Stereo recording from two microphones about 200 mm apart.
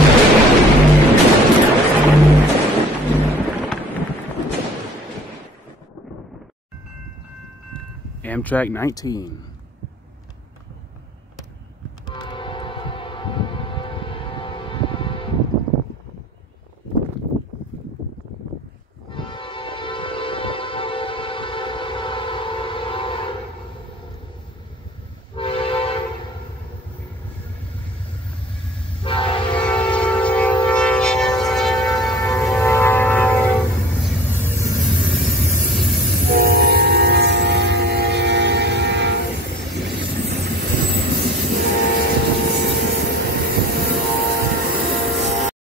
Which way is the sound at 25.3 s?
25° left (ahead or behind).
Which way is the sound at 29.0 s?
25° left (ahead or behind).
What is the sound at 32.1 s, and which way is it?
Train, 15° left (ahead or behind).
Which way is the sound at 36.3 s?
50° right (ahead or behind).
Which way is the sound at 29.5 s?
5° left (ahead or behind).